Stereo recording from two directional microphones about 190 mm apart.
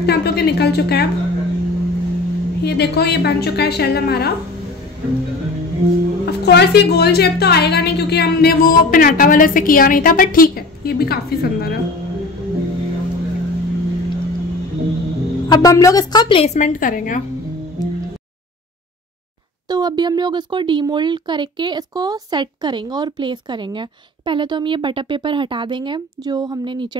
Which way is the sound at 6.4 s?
60° left (ahead or behind).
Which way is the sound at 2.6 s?
60° left (ahead or behind).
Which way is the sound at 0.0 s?
60° left (ahead or behind).